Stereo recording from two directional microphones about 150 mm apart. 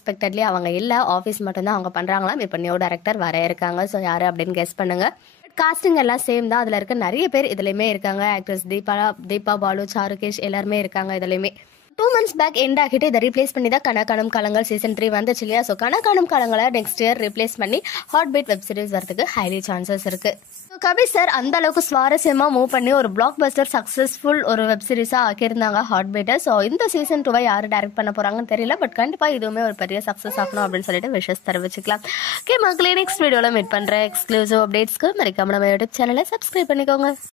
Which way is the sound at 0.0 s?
25° left (ahead or behind).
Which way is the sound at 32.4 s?
30° left (ahead or behind).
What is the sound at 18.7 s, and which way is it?
Speech, 25° left (ahead or behind).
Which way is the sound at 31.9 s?
20° left (ahead or behind).